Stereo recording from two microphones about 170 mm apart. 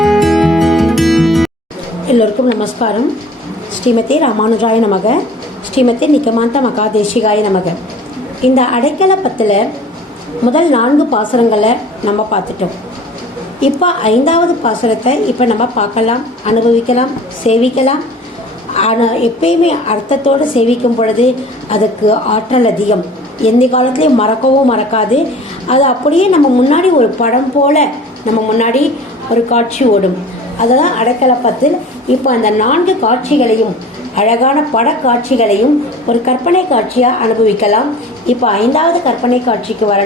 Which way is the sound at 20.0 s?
35° left (ahead or behind).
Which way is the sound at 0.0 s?
Centre (ahead or behind).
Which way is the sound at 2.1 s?
40° left (ahead or behind).